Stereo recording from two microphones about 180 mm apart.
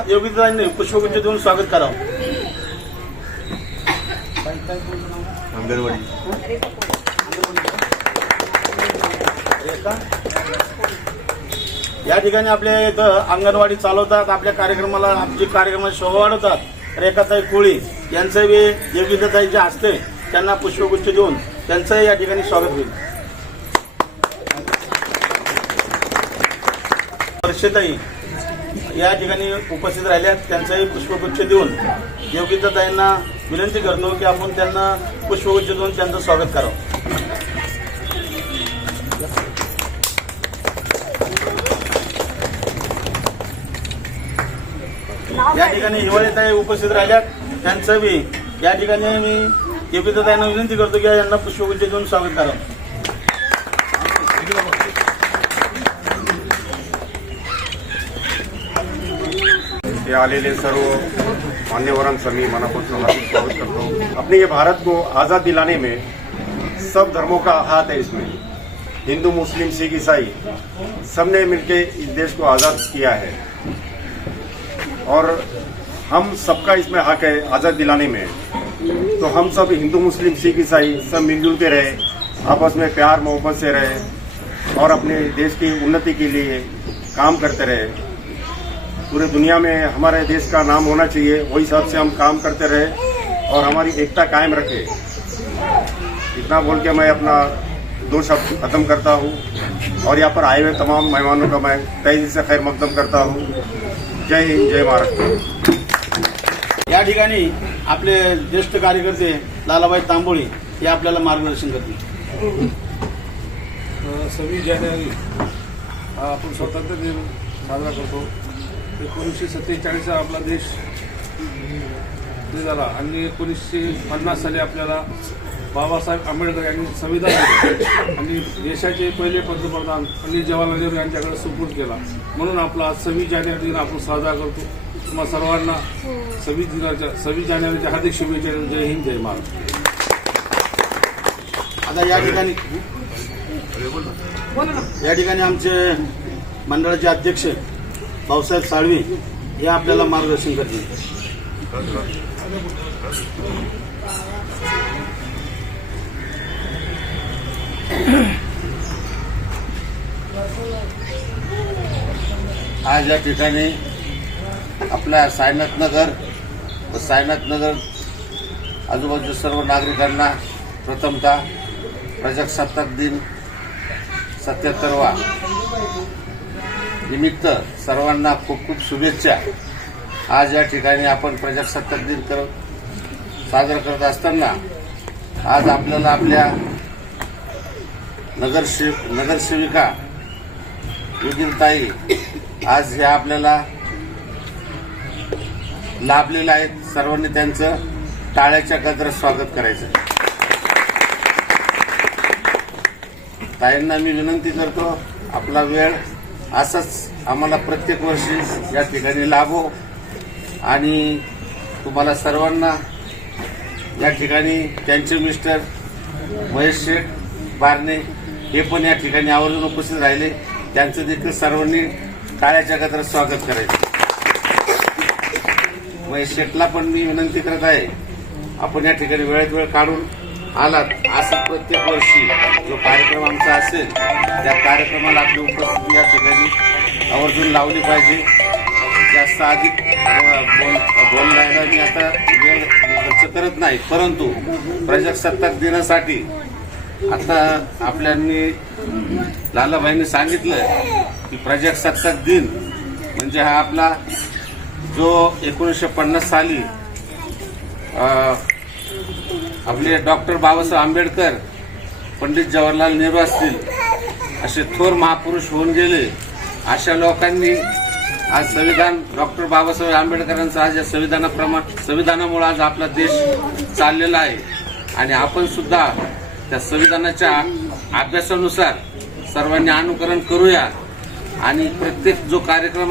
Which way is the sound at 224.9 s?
10° right (ahead or behind).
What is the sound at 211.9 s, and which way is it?
A man's voice, 20° left (ahead or behind).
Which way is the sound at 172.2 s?
20° left (ahead or behind).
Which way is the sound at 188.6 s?
20° left (ahead or behind).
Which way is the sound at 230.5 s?
25° left (ahead or behind).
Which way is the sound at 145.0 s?
20° left (ahead or behind).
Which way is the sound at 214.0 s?
20° left (ahead or behind).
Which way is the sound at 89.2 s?
15° right (ahead or behind).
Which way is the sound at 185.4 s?
20° left (ahead or behind).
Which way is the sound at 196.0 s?
20° left (ahead or behind).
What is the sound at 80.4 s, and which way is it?
A man's voice, 10° right (ahead or behind).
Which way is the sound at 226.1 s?
20° left (ahead or behind).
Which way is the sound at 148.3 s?
20° left (ahead or behind).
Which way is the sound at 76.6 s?
5° right (ahead or behind).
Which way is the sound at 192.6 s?
20° left (ahead or behind).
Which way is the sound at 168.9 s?
20° left (ahead or behind).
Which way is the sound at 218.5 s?
20° left (ahead or behind).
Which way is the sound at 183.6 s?
20° left (ahead or behind).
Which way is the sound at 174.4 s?
20° left (ahead or behind).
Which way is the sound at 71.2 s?
15° right (ahead or behind).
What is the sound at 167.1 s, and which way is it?
A man's voice, 20° left (ahead or behind).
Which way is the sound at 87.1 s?
10° right (ahead or behind).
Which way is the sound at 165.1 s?
20° left (ahead or behind).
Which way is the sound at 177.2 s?
20° left (ahead or behind).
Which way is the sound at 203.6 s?
20° left (ahead or behind).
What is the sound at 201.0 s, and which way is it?
Applause, 30° right (ahead or behind).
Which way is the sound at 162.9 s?
20° left (ahead or behind).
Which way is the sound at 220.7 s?
20° left (ahead or behind).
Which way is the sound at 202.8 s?
60° left (ahead or behind).